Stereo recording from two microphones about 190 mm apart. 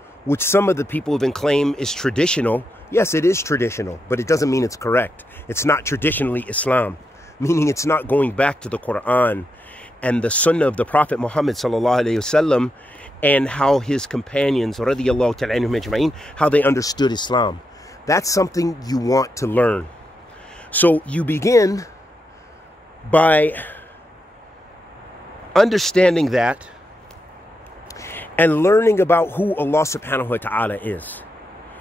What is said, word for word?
which some of the people even claim is traditional. Yes, it is traditional, but it doesn't mean it's correct. It's not traditionally Islam, meaning it's not going back to the Quran and the Sunnah of the Prophet Muhammad sallallahu alaihi wasallam, and how his companions, radiyallahu ta'ala anhum ajma'in, how they understood Islam. That's something you want to learn. So you begin by understanding that and learning about who Allah subhanahu wa ta'ala is.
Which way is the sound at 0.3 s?
10° left (ahead or behind).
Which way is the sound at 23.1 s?
10° left (ahead or behind).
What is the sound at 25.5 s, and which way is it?
Speech, centre (ahead or behind).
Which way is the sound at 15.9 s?
Centre (ahead or behind).